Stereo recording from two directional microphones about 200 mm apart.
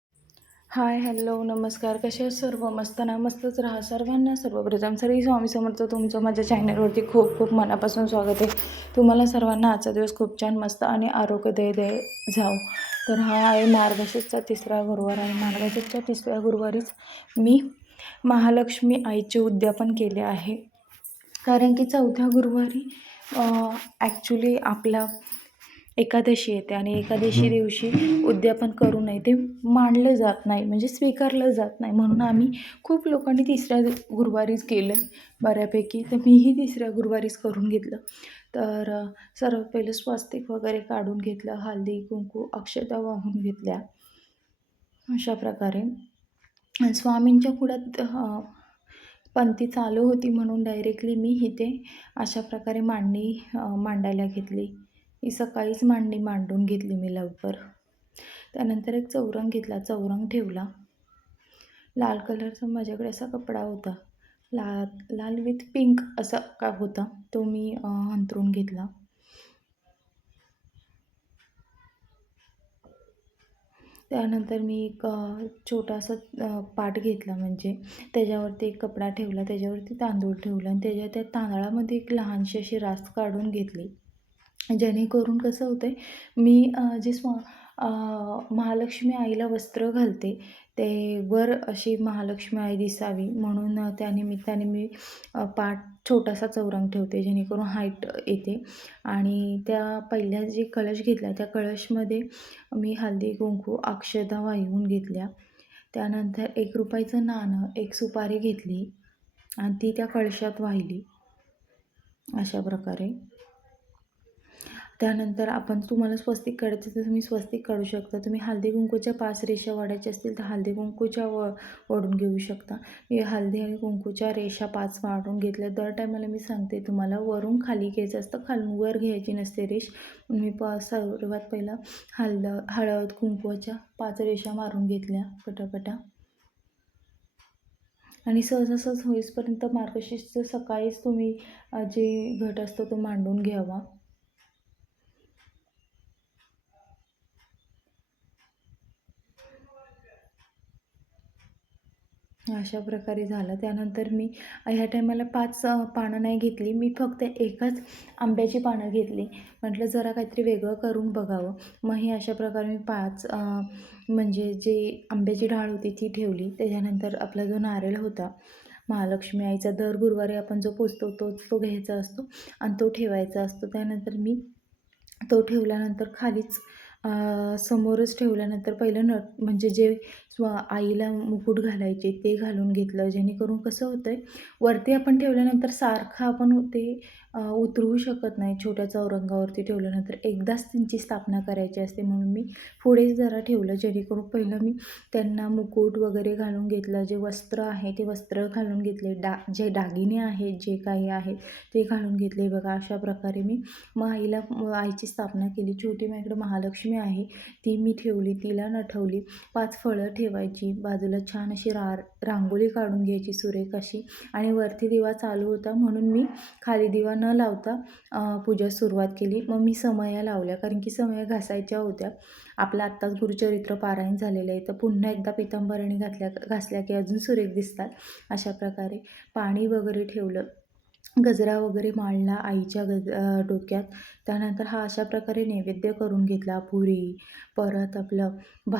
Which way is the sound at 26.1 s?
Centre (ahead or behind).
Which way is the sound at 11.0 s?
35° left (ahead or behind).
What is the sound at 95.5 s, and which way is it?
A woman's voice, 5° right (ahead or behind).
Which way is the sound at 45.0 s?
5° right (ahead or behind).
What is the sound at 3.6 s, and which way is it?
A woman's voice, 20° right (ahead or behind).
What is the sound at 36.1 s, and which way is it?
A woman's voice, 15° left (ahead or behind).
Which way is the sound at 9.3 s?
Centre (ahead or behind).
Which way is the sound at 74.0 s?
10° right (ahead or behind).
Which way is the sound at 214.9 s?
15° right (ahead or behind).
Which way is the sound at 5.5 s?
15° left (ahead or behind).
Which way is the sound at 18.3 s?
5° right (ahead or behind).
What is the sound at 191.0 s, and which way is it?
Speech, 15° right (ahead or behind).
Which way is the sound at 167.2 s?
10° right (ahead or behind).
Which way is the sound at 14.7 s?
25° left (ahead or behind).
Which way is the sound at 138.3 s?
10° right (ahead or behind).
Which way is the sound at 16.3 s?
15° left (ahead or behind).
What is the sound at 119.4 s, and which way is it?
A woman's voice, 10° right (ahead or behind).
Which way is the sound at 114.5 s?
10° right (ahead or behind).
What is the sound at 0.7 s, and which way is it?
A woman's voice, 10° right (ahead or behind).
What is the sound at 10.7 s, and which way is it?
Speech, 25° left (ahead or behind).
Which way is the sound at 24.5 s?
Centre (ahead or behind).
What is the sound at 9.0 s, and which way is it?
Speech, 35° left (ahead or behind).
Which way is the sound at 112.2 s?
10° right (ahead or behind).